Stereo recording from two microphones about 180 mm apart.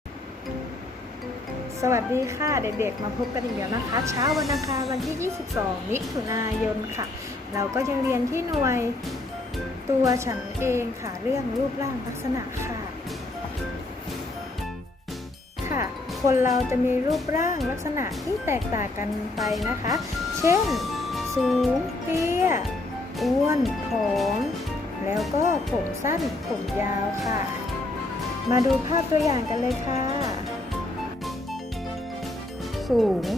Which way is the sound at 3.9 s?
20° right (ahead or behind).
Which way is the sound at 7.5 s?
15° right (ahead or behind).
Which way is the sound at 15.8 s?
15° right (ahead or behind).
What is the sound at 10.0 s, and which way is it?
A woman's voice, 15° right (ahead or behind).